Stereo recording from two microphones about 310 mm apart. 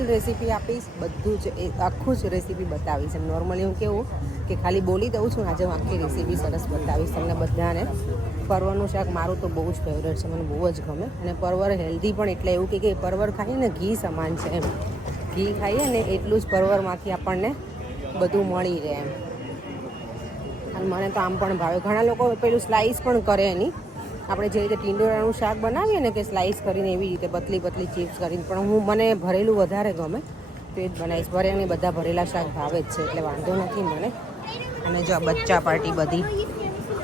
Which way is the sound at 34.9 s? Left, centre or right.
Centre.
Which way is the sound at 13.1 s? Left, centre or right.
Centre.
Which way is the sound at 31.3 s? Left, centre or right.
Centre.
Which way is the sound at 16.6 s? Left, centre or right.
Centre.